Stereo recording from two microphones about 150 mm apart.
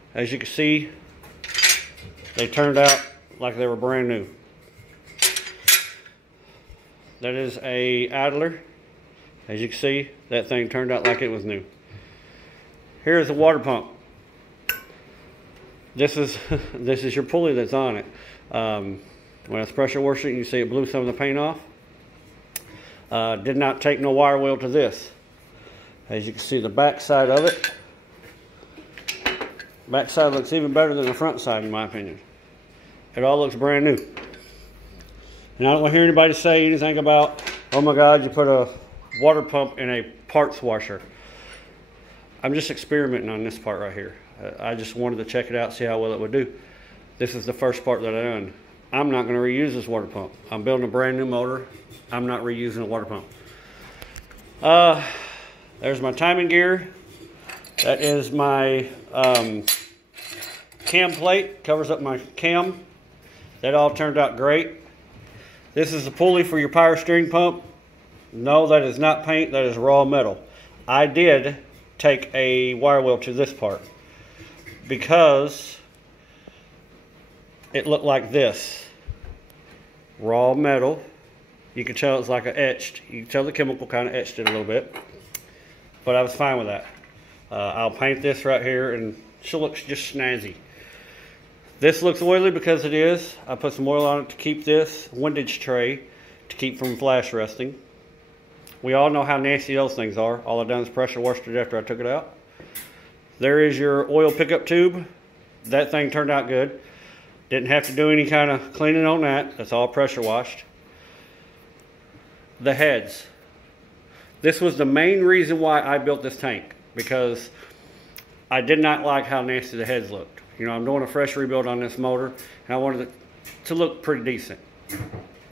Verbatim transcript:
As you can see, they turned out like they were brand new. That is a idler. As you can see, that thing turned out like it was new. Here's the water pump. This is this is your pulley that's on it. Um, when it's pressure washing, you see it blew some of the paint off. Uh, did not take no wire wheel to this. As you can see, the back side of it. Back side looks even better than the front side, in my opinion. It all looks brand new. And I don't want to hear anybody say anything about, oh my God, you put a water pump in a parts washer. I'm just experimenting on this part right here. Uh, I just wanted to check it out, see how well it would do. This is the first part that I done. I'm not going to reuse this water pump. I'm building a brand new motor. I'm not reusing a water pump. Uh, there's my timing gear. That is my um, cam plate. Covers up my cam. That all turned out great. This is the pulley for your power steering pump. No, that is not paint. That is raw metal. I did take a wire wheel to this part because it looked like this. Raw metal. You can tell it's like a etched. You can tell the chemical kind of etched it a little bit. But I was fine with that. Uh, I'll paint this right here and she looks just snazzy. This looks oily because it is. I put some oil on it to keep this windage tray to keep from flash resting. We all know how nasty those things are. All I've done is pressure washed it after I took it out. There is your oil pickup tube. That thing turned out good. Didn't have to do any kind of cleaning on that. That's all pressure washed. The heads. This was the main reason why I built this tank, because I did not like how nasty the heads looked. You know, I'm doing a fresh rebuild on this motor, and I wanted it to look pretty decent.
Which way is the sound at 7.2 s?
5° left (ahead or behind).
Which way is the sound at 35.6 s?
45° left (ahead or behind).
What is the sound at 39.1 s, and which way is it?
Speech, 10° left (ahead or behind).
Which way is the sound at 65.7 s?
Centre (ahead or behind).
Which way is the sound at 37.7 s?
25° left (ahead or behind).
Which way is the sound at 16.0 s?
5° left (ahead or behind).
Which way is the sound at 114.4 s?
10° left (ahead or behind).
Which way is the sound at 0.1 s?
5° left (ahead or behind).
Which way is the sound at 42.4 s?
5° left (ahead or behind).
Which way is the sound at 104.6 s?
Centre (ahead or behind).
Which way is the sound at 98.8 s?
Centre (ahead or behind).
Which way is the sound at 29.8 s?
30° left (ahead or behind).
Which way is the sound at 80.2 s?
5° left (ahead or behind).